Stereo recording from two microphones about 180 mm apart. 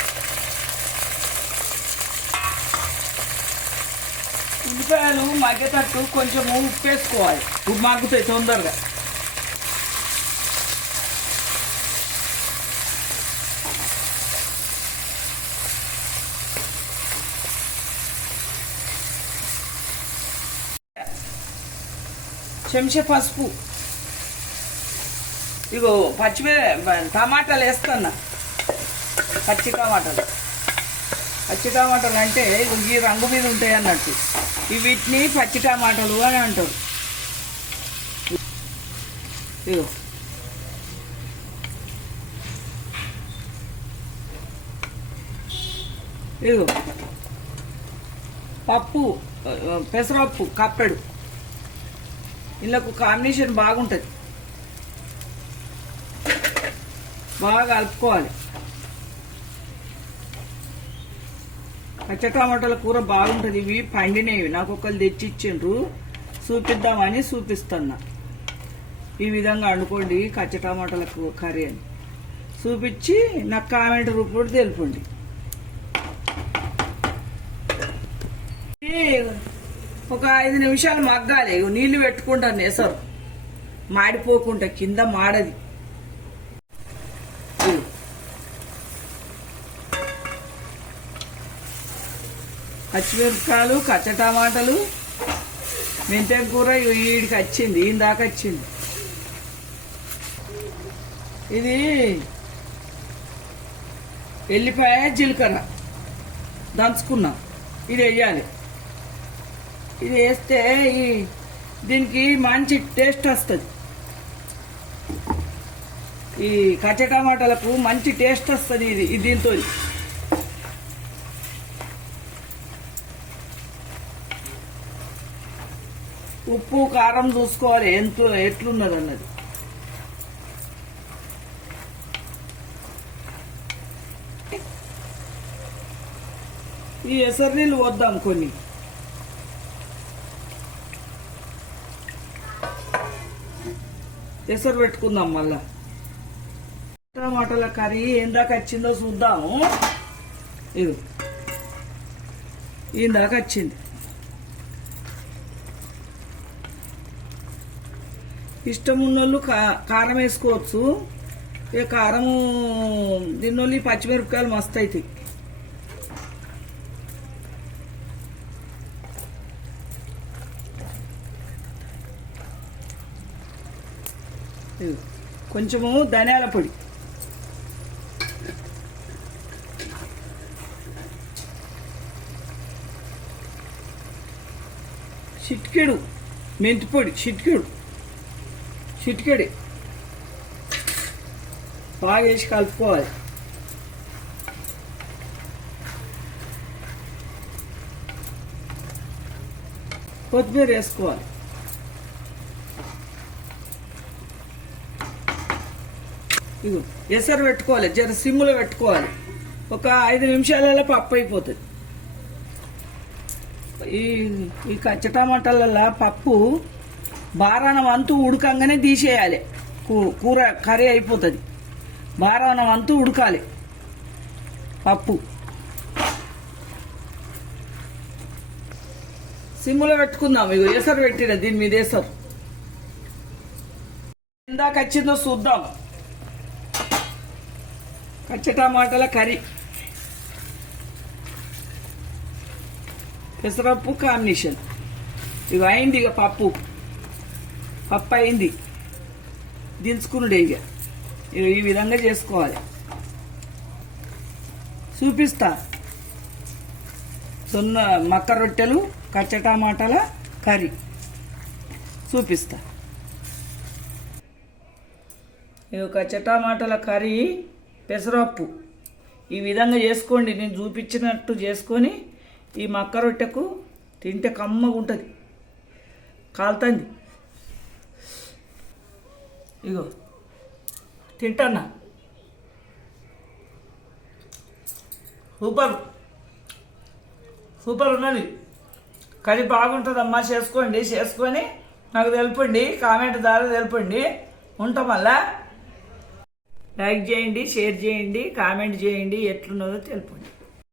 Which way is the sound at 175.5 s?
55° left (ahead or behind).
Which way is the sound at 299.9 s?
10° right (ahead or behind).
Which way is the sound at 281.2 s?
Centre (ahead or behind).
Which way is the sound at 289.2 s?
5° right (ahead or behind).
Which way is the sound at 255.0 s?
55° left (ahead or behind).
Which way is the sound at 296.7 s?
5° right (ahead or behind).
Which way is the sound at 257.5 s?
55° left (ahead or behind).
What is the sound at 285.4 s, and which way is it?
A woman's voice, centre (ahead or behind).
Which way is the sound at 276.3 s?
5° left (ahead or behind).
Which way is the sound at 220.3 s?
55° left (ahead or behind).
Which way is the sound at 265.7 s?
Centre (ahead or behind).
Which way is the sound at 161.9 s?
60° left (ahead or behind).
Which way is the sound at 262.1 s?
55° left (ahead or behind).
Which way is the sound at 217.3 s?
55° left (ahead or behind).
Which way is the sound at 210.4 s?
65° left (ahead or behind).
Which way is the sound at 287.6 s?
5° right (ahead or behind).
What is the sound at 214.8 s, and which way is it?
A woman's voice, 55° left (ahead or behind).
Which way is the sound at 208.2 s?
65° left (ahead or behind).